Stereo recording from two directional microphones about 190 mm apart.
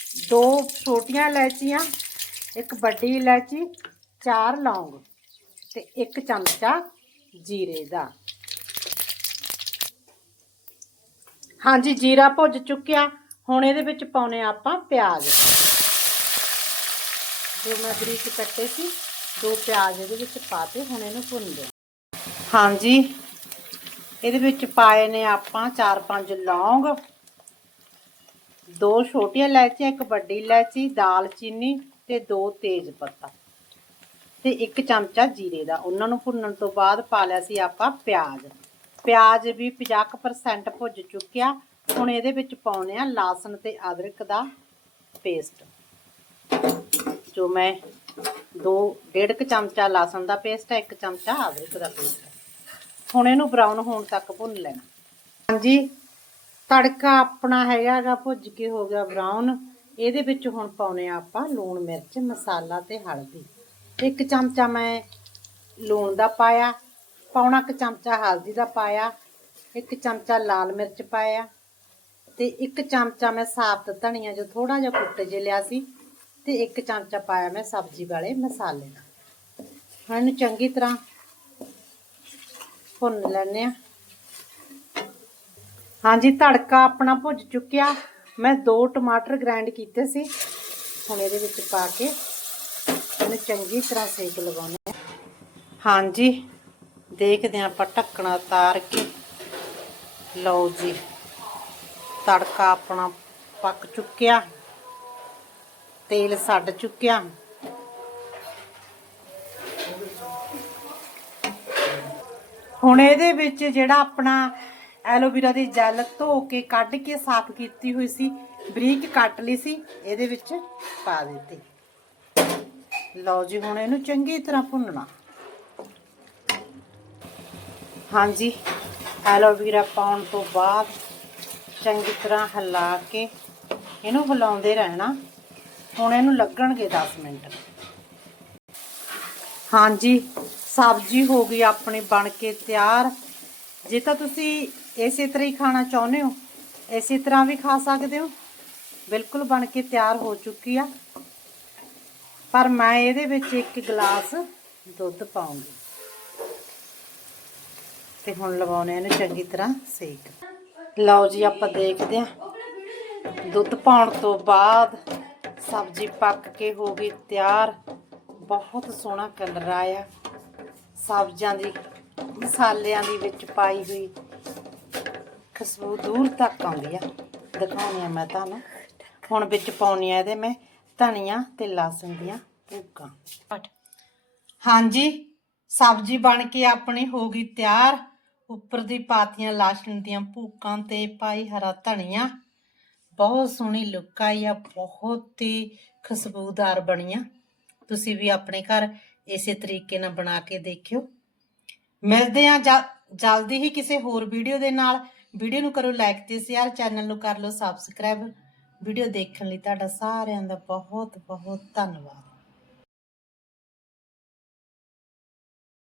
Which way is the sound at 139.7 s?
5° left (ahead or behind).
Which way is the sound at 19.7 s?
Centre (ahead or behind).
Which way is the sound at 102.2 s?
Centre (ahead or behind).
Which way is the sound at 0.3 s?
15° left (ahead or behind).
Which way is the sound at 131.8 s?
5° left (ahead or behind).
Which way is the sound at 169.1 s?
5° left (ahead or behind).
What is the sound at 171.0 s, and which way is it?
Speech, 5° left (ahead or behind).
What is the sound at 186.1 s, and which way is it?
Speech, 15° left (ahead or behind).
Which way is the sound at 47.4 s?
Centre (ahead or behind).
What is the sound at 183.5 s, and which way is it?
Speech, 10° right (ahead or behind).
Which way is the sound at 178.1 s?
5° left (ahead or behind).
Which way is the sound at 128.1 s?
5° left (ahead or behind).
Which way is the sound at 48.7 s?
Centre (ahead or behind).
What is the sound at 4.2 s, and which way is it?
Speech, 5° left (ahead or behind).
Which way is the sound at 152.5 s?
5° left (ahead or behind).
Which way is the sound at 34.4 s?
Centre (ahead or behind).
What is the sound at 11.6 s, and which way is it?
Speech, 5° left (ahead or behind).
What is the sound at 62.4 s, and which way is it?
A woman's voice, centre (ahead or behind).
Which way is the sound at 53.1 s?
5° left (ahead or behind).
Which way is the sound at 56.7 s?
Centre (ahead or behind).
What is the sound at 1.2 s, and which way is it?
Speech, centre (ahead or behind).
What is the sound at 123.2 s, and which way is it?
Speech, 10° left (ahead or behind).